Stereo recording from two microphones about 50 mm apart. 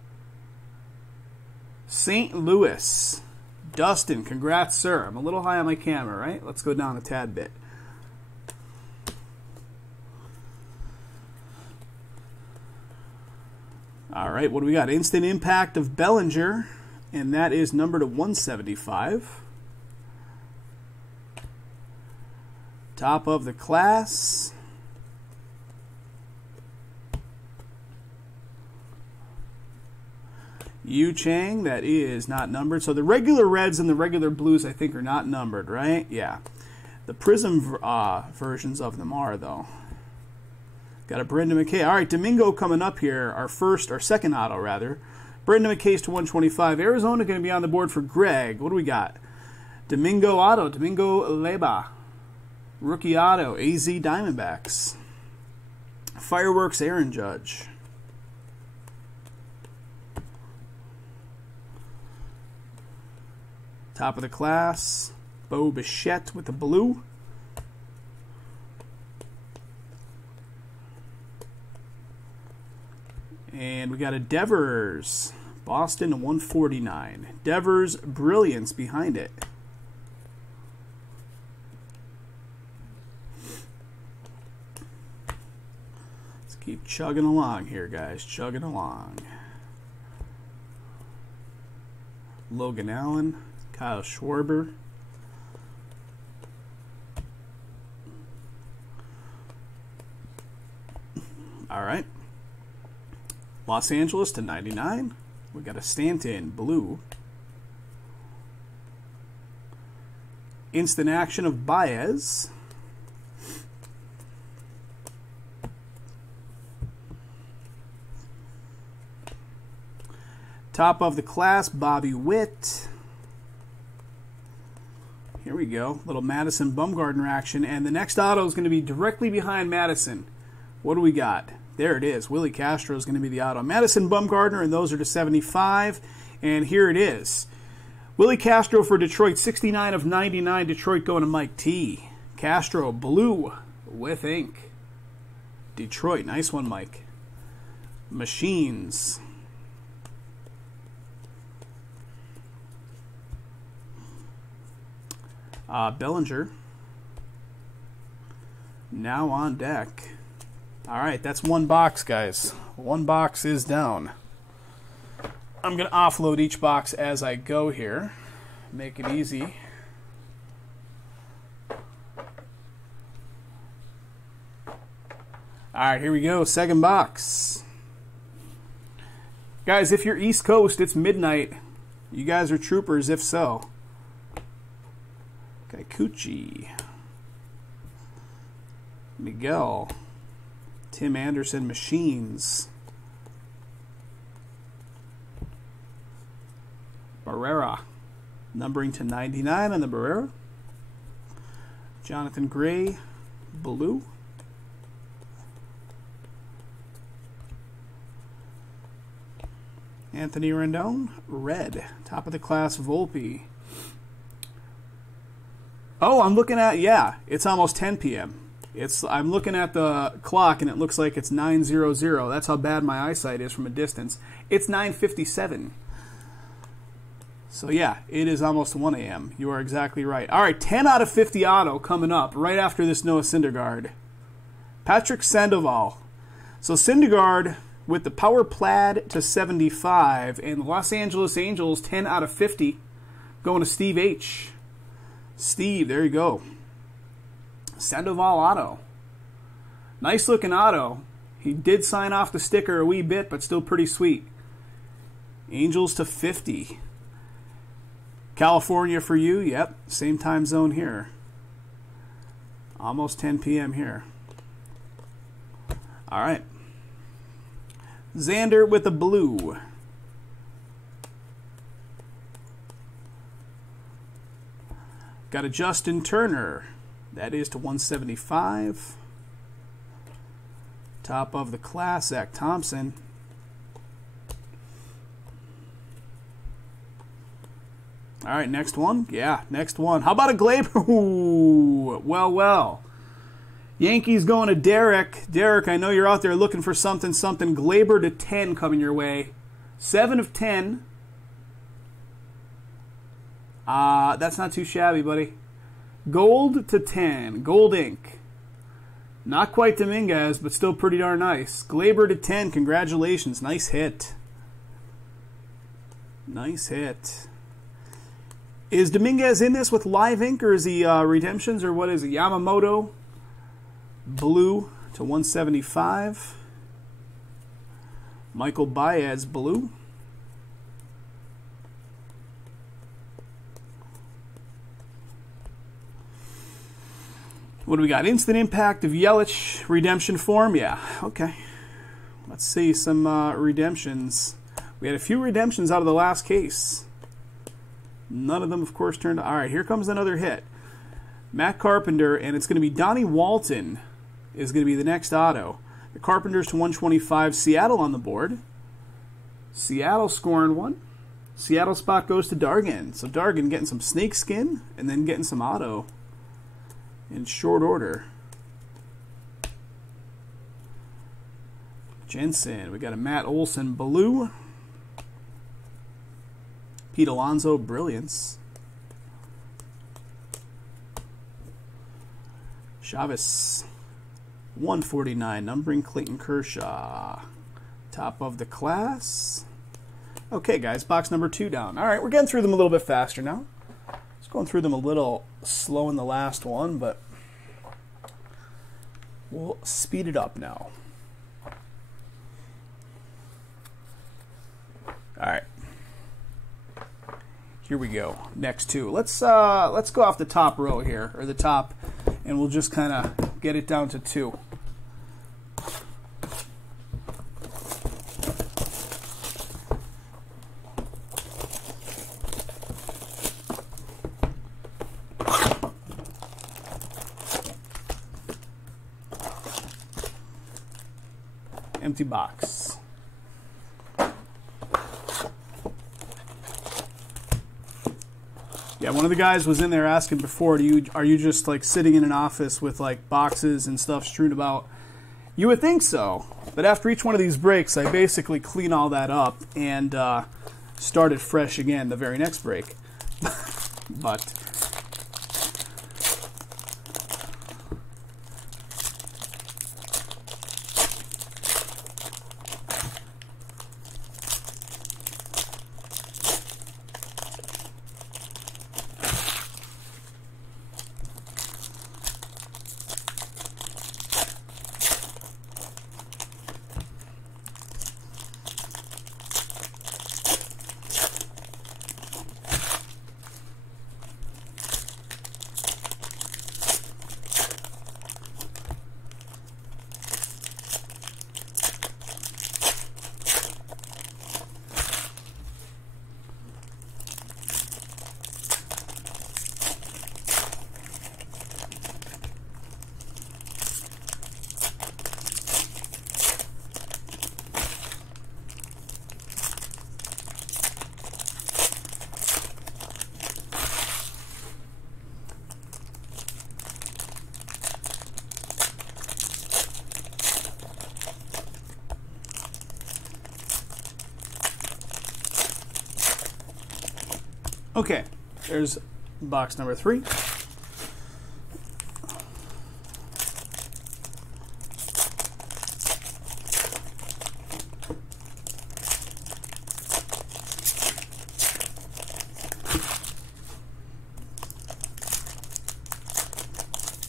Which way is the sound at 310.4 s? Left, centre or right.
Right.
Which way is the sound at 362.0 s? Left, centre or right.
Right.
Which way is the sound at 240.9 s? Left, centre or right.
Right.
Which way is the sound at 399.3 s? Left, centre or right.
Centre.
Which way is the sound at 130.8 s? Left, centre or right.
Centre.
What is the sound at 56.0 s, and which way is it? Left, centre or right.
Speech, centre.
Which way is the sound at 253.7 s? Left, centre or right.
Right.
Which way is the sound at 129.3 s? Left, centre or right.
Right.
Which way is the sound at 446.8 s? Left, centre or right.
Right.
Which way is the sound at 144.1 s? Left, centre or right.
Right.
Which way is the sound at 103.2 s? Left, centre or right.
Centre.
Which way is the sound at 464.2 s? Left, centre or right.
Centre.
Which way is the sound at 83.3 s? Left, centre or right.
Centre.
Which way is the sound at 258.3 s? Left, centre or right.
Centre.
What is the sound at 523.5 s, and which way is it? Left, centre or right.
Crumpling, centre.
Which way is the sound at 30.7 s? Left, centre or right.
Centre.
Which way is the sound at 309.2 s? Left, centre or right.
Right.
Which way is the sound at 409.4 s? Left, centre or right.
Right.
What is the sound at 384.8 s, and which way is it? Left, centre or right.
Speech, centre.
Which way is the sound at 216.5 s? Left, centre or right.
Centre.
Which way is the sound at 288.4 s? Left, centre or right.
Centre.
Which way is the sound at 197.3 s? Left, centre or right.
Right.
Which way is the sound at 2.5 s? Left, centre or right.
Centre.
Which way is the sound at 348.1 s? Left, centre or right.
Centre.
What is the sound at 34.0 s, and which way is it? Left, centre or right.
Speech, right.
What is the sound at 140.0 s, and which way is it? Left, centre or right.
Speech, right.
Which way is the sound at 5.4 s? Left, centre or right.
Right.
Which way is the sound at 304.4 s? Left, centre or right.
Right.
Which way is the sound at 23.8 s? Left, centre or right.
Centre.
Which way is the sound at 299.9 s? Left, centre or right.
Right.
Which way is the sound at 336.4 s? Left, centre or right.
Centre.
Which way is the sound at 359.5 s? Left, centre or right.
Right.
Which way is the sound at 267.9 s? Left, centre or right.
Centre.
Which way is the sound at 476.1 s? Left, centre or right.
Centre.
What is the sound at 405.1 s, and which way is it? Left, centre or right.
Music, centre.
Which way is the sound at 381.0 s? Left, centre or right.
Centre.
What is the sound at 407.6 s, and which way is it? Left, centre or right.
Speech, centre.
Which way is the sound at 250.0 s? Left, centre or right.
Right.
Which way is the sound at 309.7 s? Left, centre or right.
Right.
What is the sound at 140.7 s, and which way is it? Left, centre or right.
Speech, right.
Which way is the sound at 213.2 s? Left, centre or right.
Right.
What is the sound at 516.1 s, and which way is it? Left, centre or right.
Crumpling, centre.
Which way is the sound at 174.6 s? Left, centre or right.
Left.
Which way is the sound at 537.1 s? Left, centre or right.
Centre.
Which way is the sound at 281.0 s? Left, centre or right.
Centre.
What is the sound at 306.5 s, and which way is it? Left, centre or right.
Speech, right.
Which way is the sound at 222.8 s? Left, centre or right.
Right.